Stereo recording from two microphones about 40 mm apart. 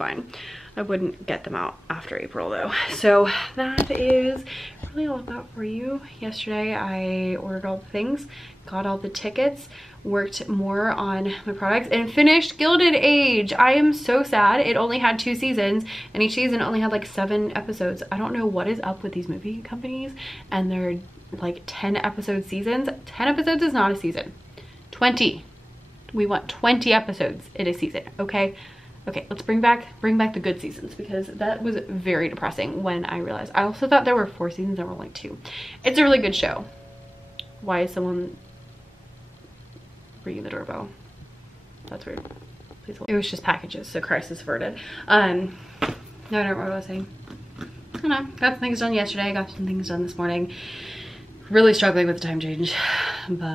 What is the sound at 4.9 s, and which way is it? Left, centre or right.
A woman's voice, centre.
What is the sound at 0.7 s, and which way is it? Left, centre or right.
A woman's voice, centre.